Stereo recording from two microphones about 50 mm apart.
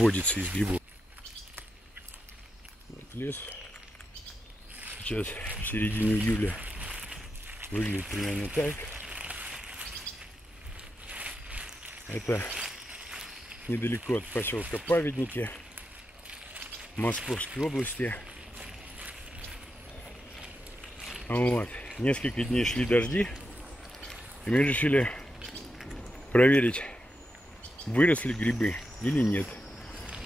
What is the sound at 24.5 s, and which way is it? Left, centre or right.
Speech, left.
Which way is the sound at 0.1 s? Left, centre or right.
Left.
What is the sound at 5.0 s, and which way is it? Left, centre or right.
Speech, left.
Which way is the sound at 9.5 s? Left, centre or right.
Centre.